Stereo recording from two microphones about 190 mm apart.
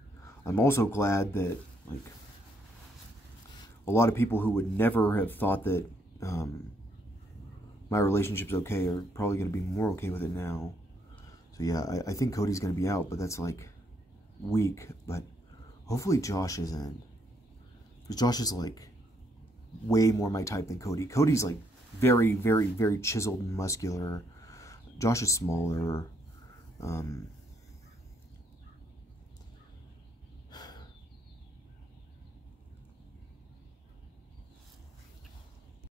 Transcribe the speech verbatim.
I'm also glad that, like, a lot of people who would never have thought that um, my relationship's okay are probably going to be more okay with it now. So yeah, I, I think Cody's going to be out, but that's like weak. But hopefully Josh isn't. Because Josh is like way more my type than Cody. Cody's like very, very, very chiseled and muscular. Josh is smaller. Um,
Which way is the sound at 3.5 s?
15° left (ahead or behind).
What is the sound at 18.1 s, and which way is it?
Speech, 20° left (ahead or behind).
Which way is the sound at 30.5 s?
20° left (ahead or behind).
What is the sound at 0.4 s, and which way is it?
Speech, 10° left (ahead or behind).